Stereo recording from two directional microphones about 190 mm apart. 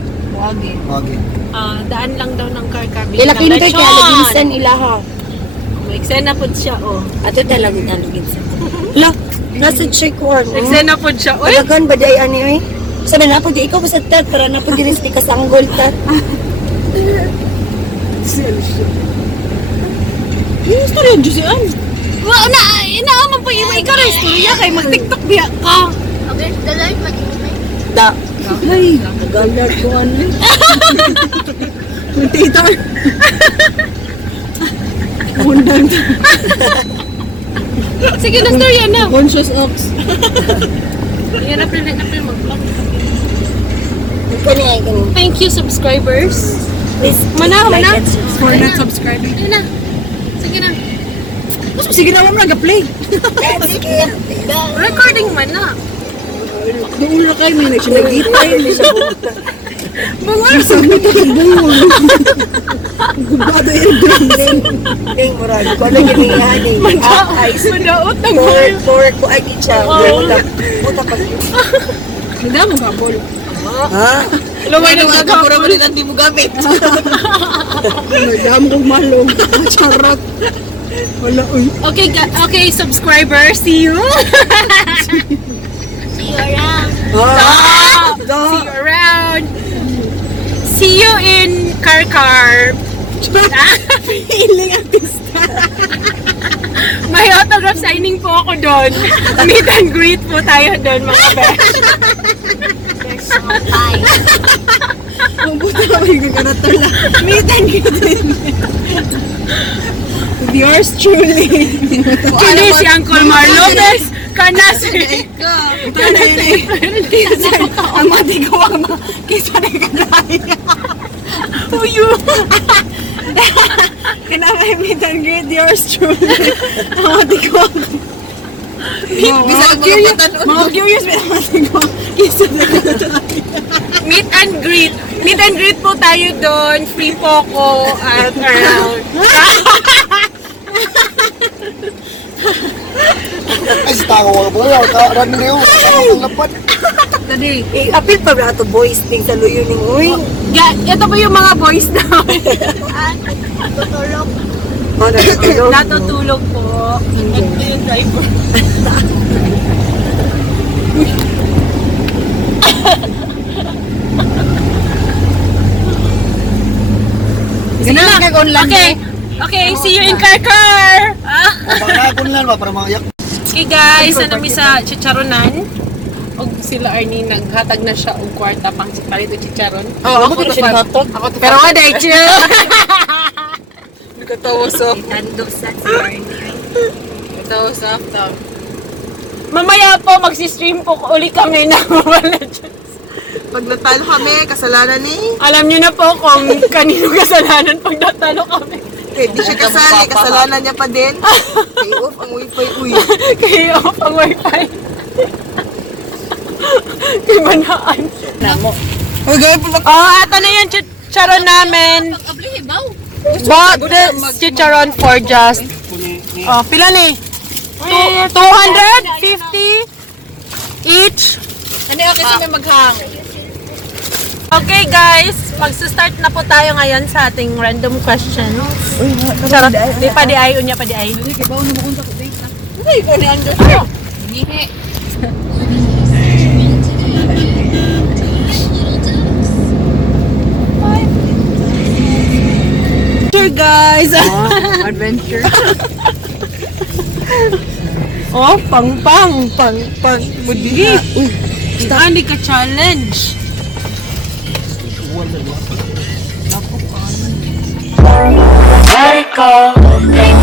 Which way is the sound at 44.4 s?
20° right (ahead or behind).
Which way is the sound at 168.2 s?
20° left (ahead or behind).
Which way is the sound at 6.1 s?
5° right (ahead or behind).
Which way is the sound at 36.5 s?
20° right (ahead or behind).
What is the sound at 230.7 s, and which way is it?
A woman's voice, centre (ahead or behind).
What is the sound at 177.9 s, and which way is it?
Speech, 25° right (ahead or behind).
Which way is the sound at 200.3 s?
10° right (ahead or behind).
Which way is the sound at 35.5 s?
30° left (ahead or behind).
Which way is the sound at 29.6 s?
35° left (ahead or behind).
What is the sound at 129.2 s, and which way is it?
Speech, 35° left (ahead or behind).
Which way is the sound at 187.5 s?
55° left (ahead or behind).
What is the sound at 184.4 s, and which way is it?
Speech, 25° left (ahead or behind).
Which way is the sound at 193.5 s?
25° right (ahead or behind).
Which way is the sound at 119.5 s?
35° left (ahead or behind).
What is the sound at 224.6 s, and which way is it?
Speech, 5° left (ahead or behind).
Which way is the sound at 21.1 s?
30° left (ahead or behind).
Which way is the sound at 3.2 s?
25° right (ahead or behind).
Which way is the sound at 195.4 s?
15° left (ahead or behind).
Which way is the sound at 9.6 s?
25° right (ahead or behind).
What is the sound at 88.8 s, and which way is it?
Speech, 5° left (ahead or behind).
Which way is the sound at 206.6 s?
15° left (ahead or behind).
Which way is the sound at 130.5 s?
30° left (ahead or behind).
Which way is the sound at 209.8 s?
10° left (ahead or behind).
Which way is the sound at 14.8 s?
20° right (ahead or behind).